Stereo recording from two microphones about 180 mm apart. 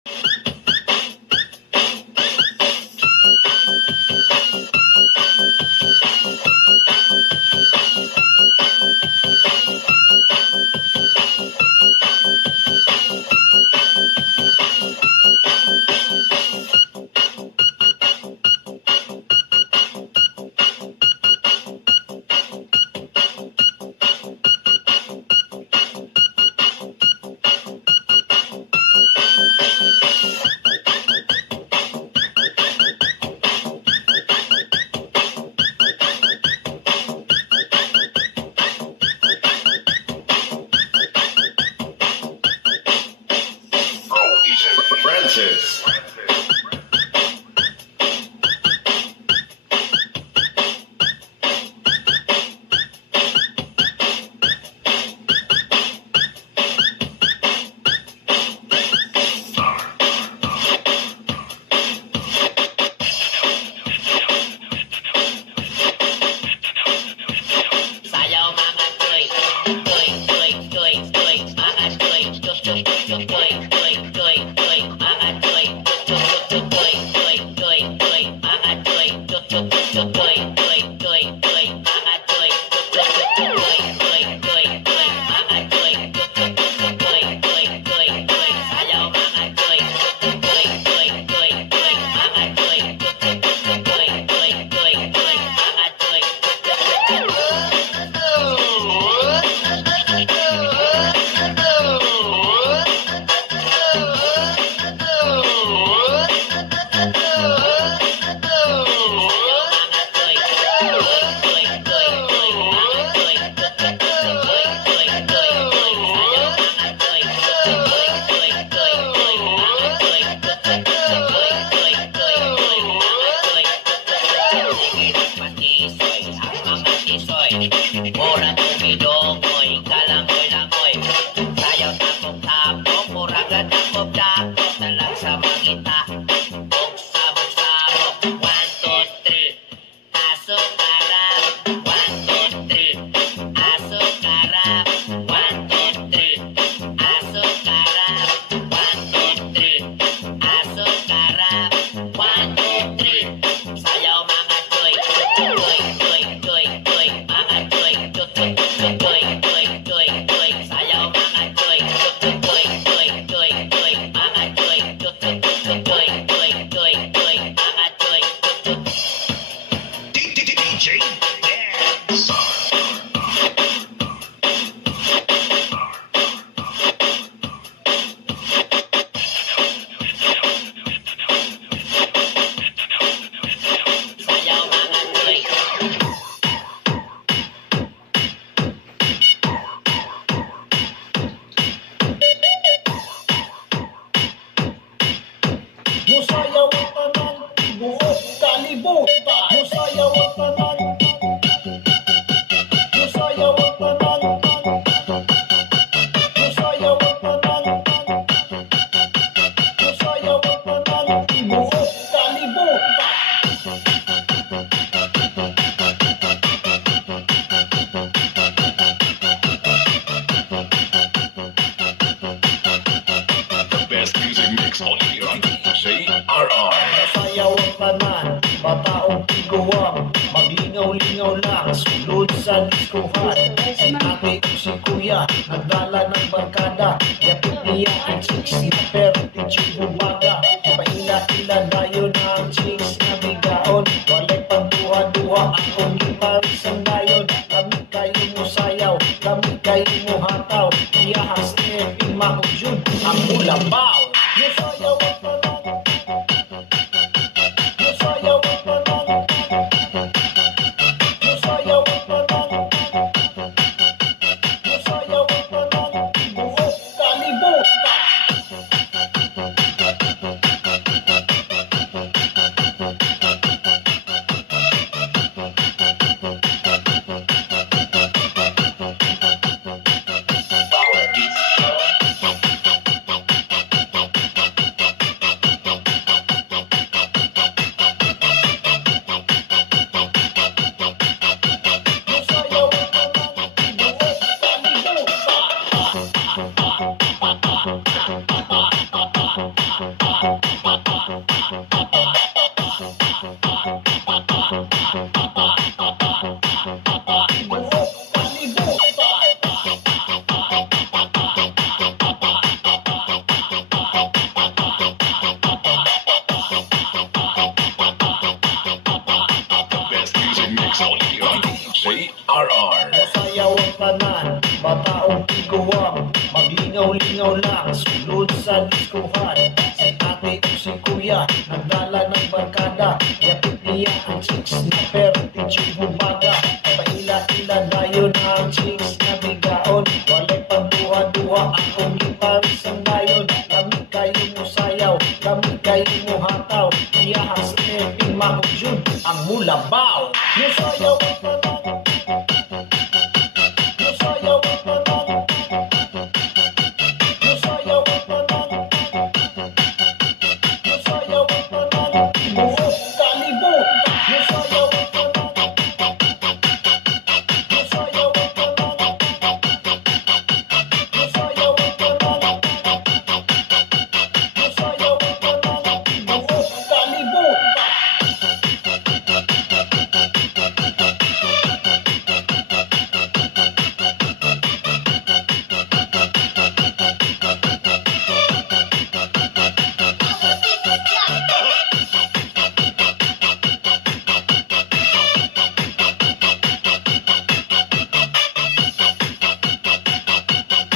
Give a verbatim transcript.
Francis. Lingaw-lingaw lang, sulod sa diskohan. Si ate o si kuya, nagdala ng barkada. Yapit niya ang chicks na pertich bumaga. Paila-ila dayo na ang chicks na bigaon. Walay pagduha-duha akong iparisang dayon. Kami kayo mo sayaw, kami kayo mo hataw. Iyaha step in maujud, ang mulabaw. Nasayaw at panang, nasayaw at panang, nasayaw ang tanan, bataong tiguwang. Maglingaw-lingaw lang, sulod sa diskohan. Si ate o si kuya, nagdala ng barkada. Yapit niya ang chicks na pertich bumaga. Paila-ila dayo na ang chicks na bigaon. Walay pagduha-duha akong iparisang dayon. Kami kayo mo sayaw, kami kayo mo hataw. Iyaha step in maujud, ang mulabaw. Nasayaw at panang, nasayaw at panang, nasayaw at panang, nasayaw at panang, buhok kalibutan. Nasayaw at panang, nasayaw at panang, nasayaw at panang, nasayaw at panang, buhok kalibutan.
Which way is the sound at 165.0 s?
25° left (ahead or behind).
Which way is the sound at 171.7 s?
35° left (ahead or behind).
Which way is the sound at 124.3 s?
20° left (ahead or behind).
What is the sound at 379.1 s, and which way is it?
Music, 35° left (ahead or behind).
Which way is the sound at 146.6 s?
30° left (ahead or behind).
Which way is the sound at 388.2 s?
25° left (ahead or behind).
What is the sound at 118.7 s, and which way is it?
Music, 20° left (ahead or behind).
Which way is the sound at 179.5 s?
20° left (ahead or behind).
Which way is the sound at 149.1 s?
25° left (ahead or behind).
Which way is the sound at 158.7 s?
30° left (ahead or behind).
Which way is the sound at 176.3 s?
20° left (ahead or behind).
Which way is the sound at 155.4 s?
20° left (ahead or behind).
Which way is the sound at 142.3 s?
25° left (ahead or behind).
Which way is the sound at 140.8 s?
25° left (ahead or behind).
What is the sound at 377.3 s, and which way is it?
Music, 25° left (ahead or behind).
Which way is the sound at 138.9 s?
20° left (ahead or behind).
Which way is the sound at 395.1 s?
20° left (ahead or behind).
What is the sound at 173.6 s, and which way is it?
Music, 20° left (ahead or behind).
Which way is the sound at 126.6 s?
30° left (ahead or behind).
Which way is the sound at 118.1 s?
35° left (ahead or behind).